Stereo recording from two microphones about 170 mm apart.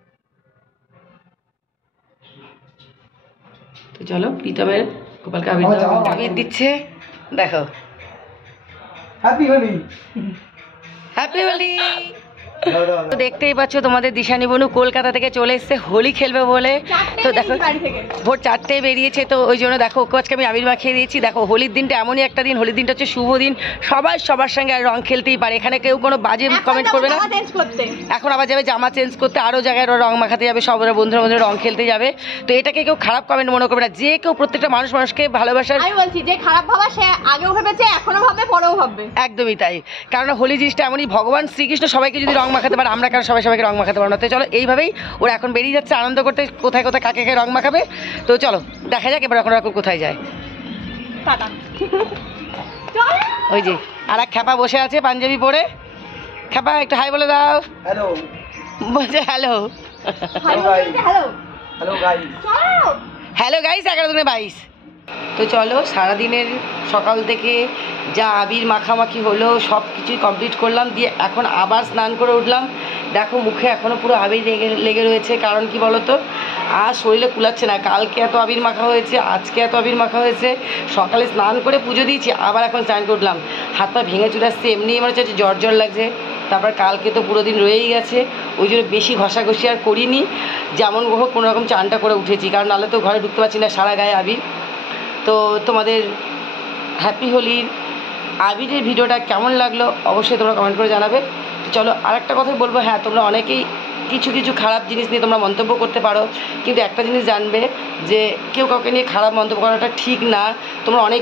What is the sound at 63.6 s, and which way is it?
A woman's voice, 5° right (ahead or behind).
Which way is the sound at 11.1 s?
5° right (ahead or behind).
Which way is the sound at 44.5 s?
5° right (ahead or behind).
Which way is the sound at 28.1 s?
Centre (ahead or behind).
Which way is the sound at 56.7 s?
Centre (ahead or behind).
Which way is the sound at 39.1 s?
Centre (ahead or behind).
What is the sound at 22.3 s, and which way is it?
Speech, centre (ahead or behind).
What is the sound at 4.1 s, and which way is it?
Speech, 5° right (ahead or behind).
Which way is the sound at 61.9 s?
5° right (ahead or behind).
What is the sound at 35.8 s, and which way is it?
A woman's voice, 25° right (ahead or behind).